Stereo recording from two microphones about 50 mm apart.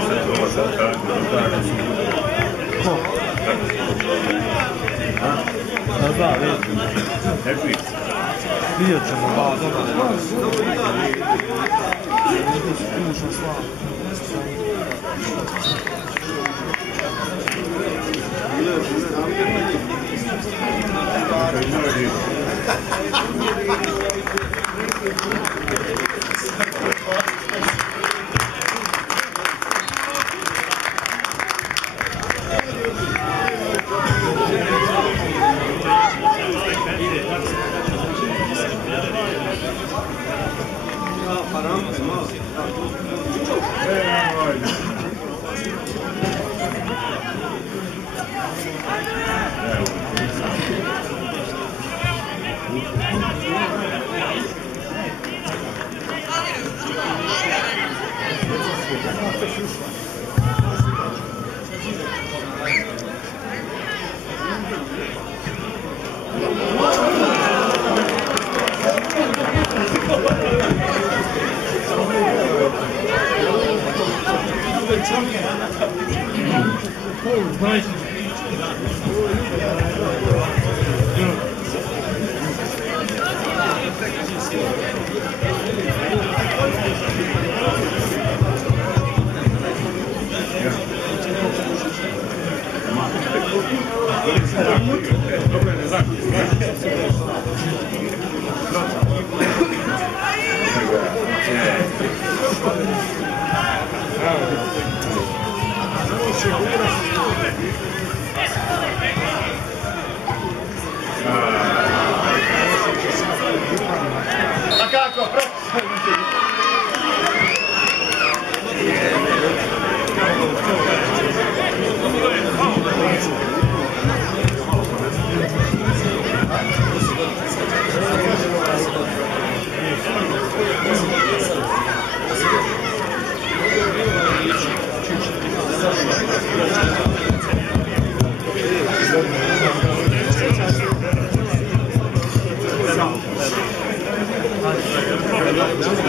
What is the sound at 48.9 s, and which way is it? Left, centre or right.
Run, centre.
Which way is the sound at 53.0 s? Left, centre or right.
Centre.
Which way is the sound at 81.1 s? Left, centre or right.
Centre.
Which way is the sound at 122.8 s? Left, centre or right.
Left.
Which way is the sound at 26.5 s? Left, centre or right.
Left.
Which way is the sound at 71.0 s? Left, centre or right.
Centre.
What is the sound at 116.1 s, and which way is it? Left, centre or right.
Run, left.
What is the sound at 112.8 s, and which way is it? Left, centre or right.
Chatter, left.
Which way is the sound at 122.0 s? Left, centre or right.
Centre.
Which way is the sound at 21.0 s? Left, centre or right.
Left.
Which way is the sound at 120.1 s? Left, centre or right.
Left.